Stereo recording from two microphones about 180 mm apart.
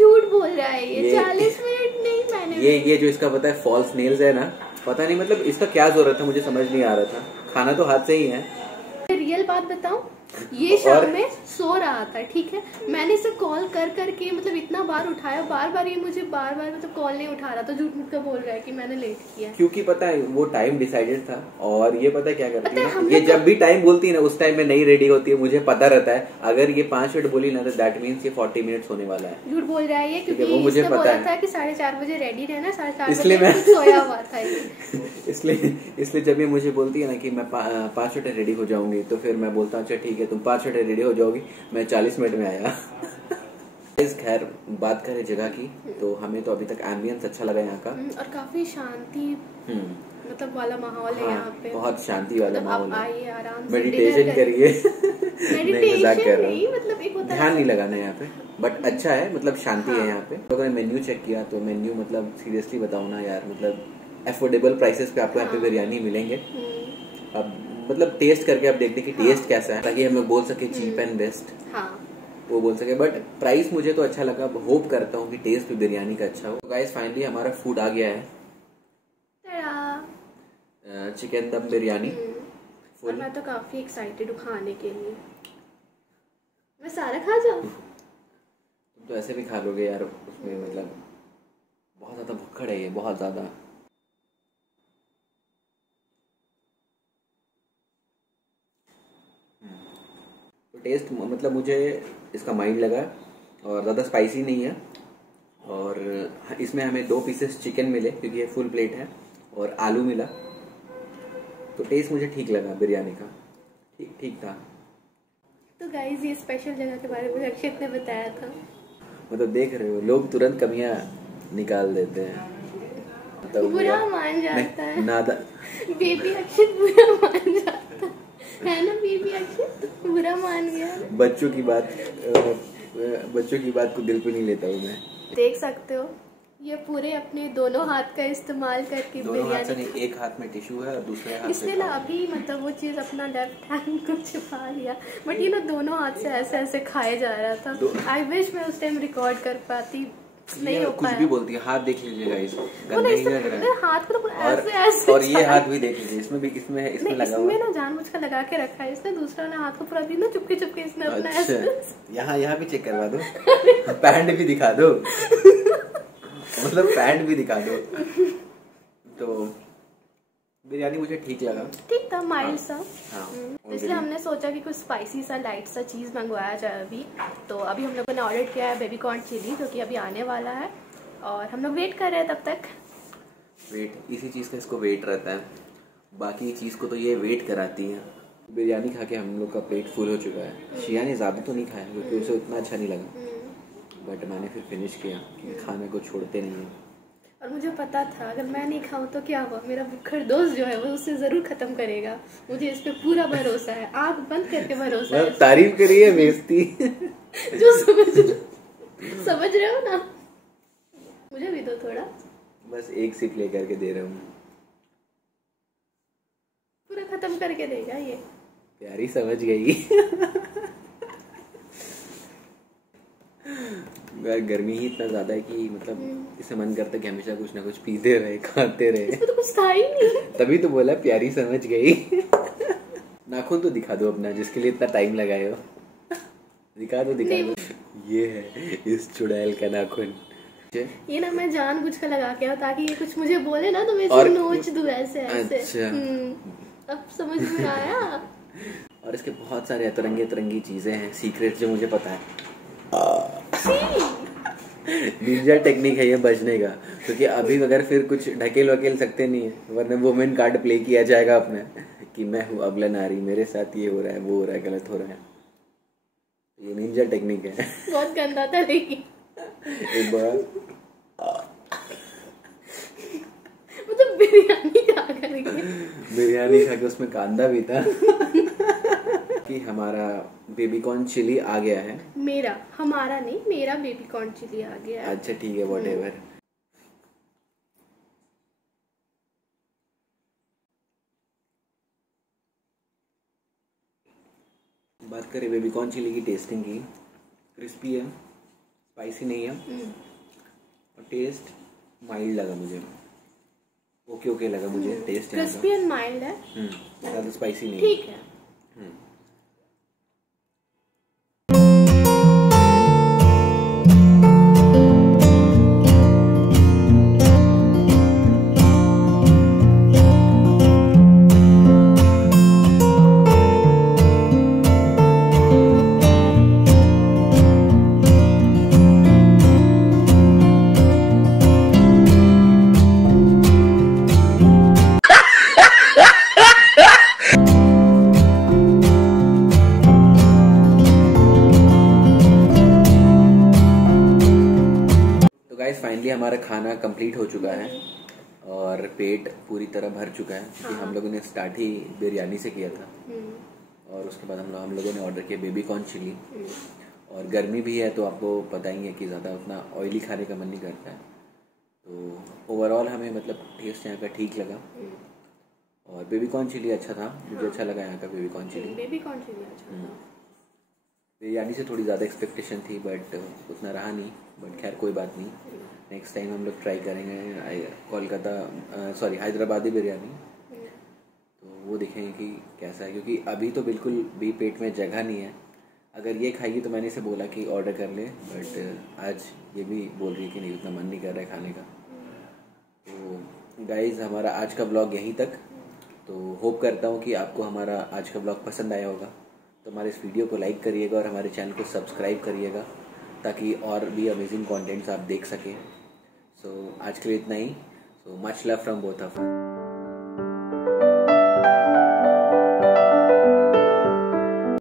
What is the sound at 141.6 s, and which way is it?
A woman's voice, 15° left (ahead or behind).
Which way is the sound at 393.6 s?
10° right (ahead or behind).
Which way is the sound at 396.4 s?
15° right (ahead or behind).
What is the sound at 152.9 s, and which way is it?
A woman's voice, 10° left (ahead or behind).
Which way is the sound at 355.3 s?
15° right (ahead or behind).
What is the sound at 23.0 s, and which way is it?
Speech, 10° right (ahead or behind).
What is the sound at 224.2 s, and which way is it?
Speech, 10° right (ahead or behind).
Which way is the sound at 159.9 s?
10° left (ahead or behind).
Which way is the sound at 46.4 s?
15° right (ahead or behind).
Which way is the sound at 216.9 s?
10° left (ahead or behind).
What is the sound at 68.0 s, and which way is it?
Speech, 15° right (ahead or behind).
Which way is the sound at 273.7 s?
10° left (ahead or behind).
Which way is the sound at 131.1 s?
15° right (ahead or behind).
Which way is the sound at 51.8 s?
15° right (ahead or behind).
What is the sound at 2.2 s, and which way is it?
Speech, 15° right (ahead or behind).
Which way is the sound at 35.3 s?
15° right (ahead or behind).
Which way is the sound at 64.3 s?
15° right (ahead or behind).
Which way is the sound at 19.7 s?
10° right (ahead or behind).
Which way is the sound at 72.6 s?
15° right (ahead or behind).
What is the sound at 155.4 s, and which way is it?
A man's voice, 10° right (ahead or behind).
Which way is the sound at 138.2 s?
15° left (ahead or behind).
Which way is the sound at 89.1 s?
10° right (ahead or behind).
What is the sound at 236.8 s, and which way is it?
Speech, 10° right (ahead or behind).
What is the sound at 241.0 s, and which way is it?
A woman's voice, 10° left (ahead or behind).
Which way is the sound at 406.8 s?
15° right (ahead or behind).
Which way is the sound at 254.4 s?
10° right (ahead or behind).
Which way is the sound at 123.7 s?
5° left (ahead or behind).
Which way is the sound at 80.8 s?
10° right (ahead or behind).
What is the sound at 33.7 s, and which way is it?
A woman's voice, 5° left (ahead or behind).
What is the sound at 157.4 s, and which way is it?
A woman's voice, 10° left (ahead or behind).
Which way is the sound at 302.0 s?
15° right (ahead or behind).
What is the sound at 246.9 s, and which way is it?
A woman's voice, 5° left (ahead or behind).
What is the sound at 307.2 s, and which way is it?
Speech, 10° right (ahead or behind).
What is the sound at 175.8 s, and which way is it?
A woman's voice, 10° left (ahead or behind).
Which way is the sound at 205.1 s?
10° right (ahead or behind).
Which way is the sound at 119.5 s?
10° right (ahead or behind).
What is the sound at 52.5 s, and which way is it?
Speech, 5° left (ahead or behind).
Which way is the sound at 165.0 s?
10° left (ahead or behind).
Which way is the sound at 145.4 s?
15° left (ahead or behind).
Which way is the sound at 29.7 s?
5° left (ahead or behind).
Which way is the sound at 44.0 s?
15° right (ahead or behind).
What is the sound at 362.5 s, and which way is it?
Speech, 10° right (ahead or behind).